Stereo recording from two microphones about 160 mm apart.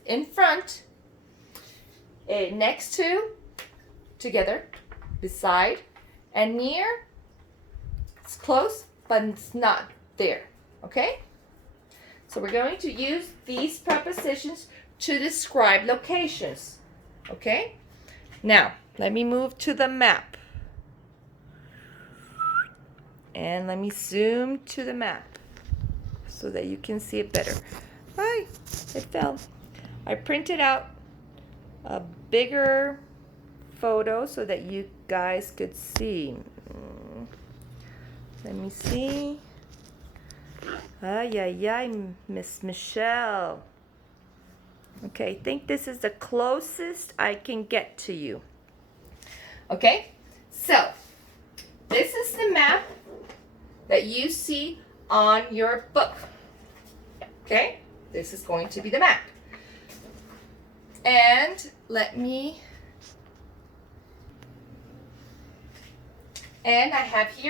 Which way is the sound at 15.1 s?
30° left (ahead or behind).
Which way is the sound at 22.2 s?
15° left (ahead or behind).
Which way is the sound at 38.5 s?
5° left (ahead or behind).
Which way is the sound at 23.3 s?
15° left (ahead or behind).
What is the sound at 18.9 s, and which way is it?
Speech, 40° left (ahead or behind).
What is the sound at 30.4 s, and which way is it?
Speech, 5° right (ahead or behind).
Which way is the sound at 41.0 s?
10° left (ahead or behind).